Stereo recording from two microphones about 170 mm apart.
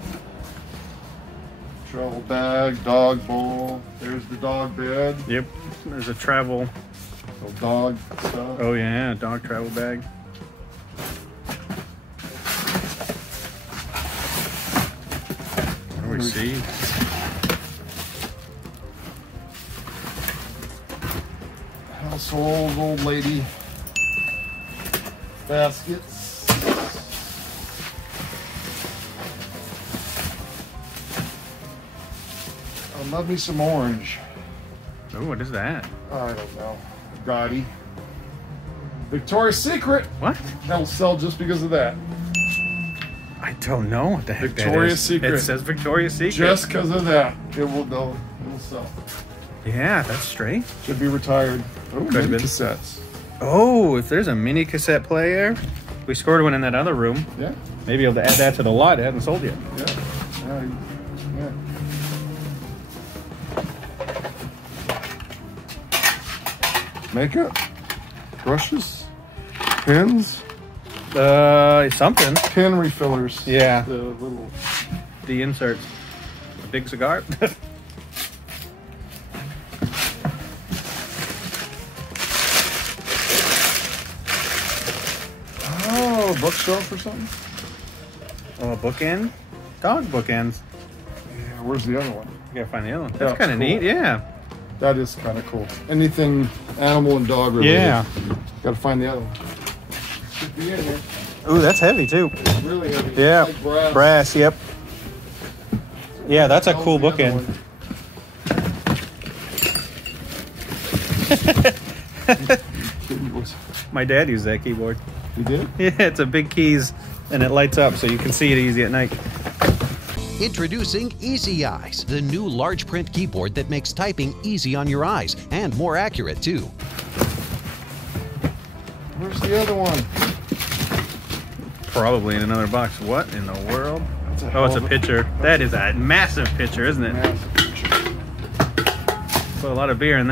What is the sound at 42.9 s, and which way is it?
Speech, centre (ahead or behind).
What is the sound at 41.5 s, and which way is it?
Speech, 5° right (ahead or behind).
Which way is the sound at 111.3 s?
10° right (ahead or behind).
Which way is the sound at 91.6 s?
10° left (ahead or behind).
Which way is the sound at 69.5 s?
10° left (ahead or behind).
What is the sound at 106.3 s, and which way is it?
Speech, 15° right (ahead or behind).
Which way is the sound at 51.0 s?
5° left (ahead or behind).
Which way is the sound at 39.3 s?
25° left (ahead or behind).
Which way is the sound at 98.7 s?
25° left (ahead or behind).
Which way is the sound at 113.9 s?
10° right (ahead or behind).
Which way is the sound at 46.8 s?
5° right (ahead or behind).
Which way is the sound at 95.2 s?
30° left (ahead or behind).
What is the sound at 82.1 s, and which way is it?
Crushing, centre (ahead or behind).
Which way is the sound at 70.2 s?
15° left (ahead or behind).